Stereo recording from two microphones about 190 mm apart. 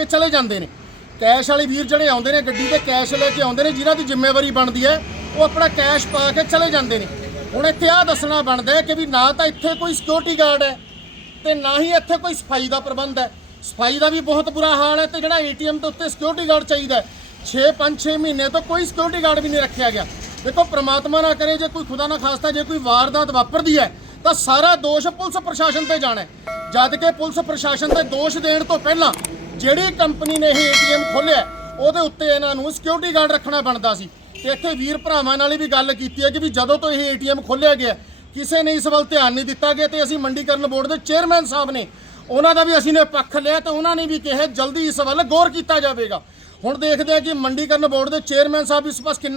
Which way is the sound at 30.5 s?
Centre (ahead or behind).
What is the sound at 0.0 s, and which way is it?
A man's voice, 30° right (ahead or behind).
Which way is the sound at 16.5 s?
30° right (ahead or behind).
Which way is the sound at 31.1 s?
30° right (ahead or behind).